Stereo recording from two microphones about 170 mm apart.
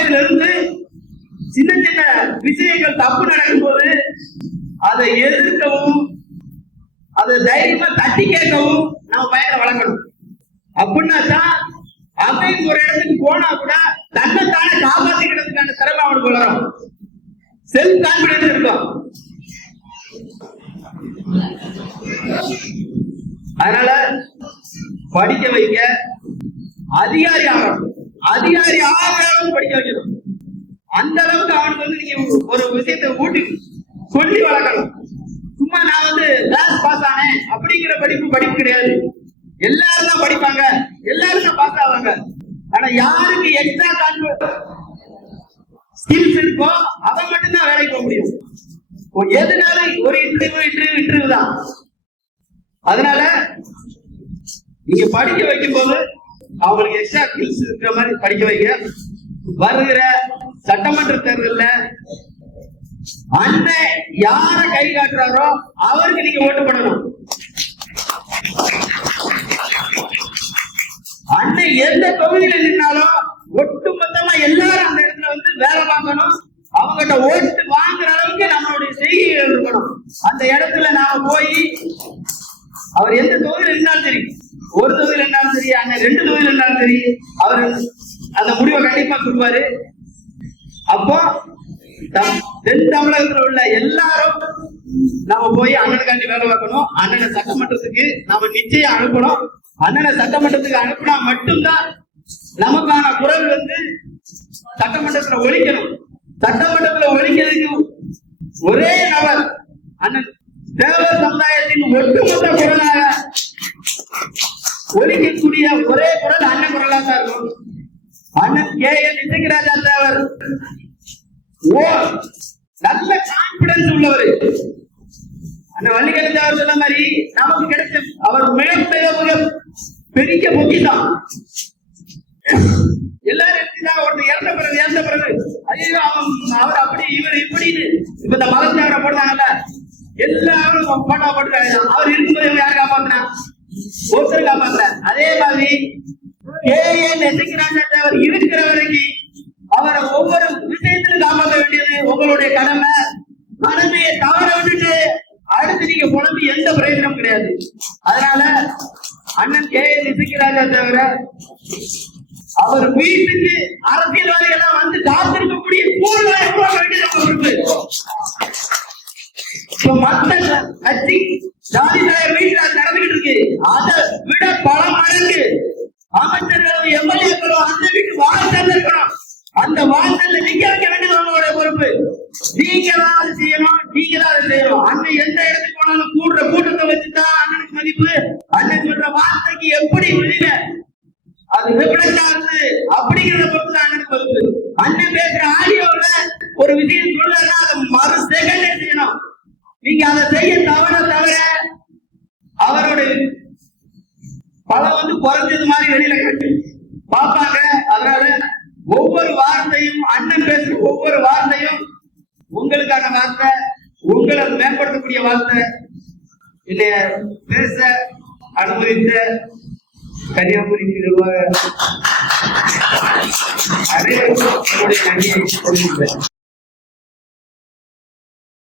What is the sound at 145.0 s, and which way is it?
A man's voice, 70° right (ahead or behind).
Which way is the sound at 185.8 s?
60° right (ahead or behind).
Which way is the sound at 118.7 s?
65° right (ahead or behind).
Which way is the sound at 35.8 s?
65° right (ahead or behind).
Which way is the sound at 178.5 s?
65° right (ahead or behind).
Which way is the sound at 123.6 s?
65° right (ahead or behind).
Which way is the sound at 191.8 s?
65° right (ahead or behind).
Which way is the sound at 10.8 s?
60° right (ahead or behind).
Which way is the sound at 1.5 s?
65° right (ahead or behind).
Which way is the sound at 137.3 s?
65° right (ahead or behind).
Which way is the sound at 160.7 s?
65° right (ahead or behind).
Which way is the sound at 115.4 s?
65° right (ahead or behind).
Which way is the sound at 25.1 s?
60° right (ahead or behind).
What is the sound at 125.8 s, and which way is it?
Speech, 60° right (ahead or behind).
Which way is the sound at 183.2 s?
65° right (ahead or behind).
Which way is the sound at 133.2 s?
60° right (ahead or behind).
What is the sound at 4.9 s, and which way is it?
A man's voice, 65° right (ahead or behind).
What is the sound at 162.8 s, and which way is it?
A man's voice, 60° right (ahead or behind).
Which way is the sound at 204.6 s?
60° right (ahead or behind).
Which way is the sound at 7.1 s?
65° right (ahead or behind).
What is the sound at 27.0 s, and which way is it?
A man's voice, 65° right (ahead or behind).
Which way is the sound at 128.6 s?
65° right (ahead or behind).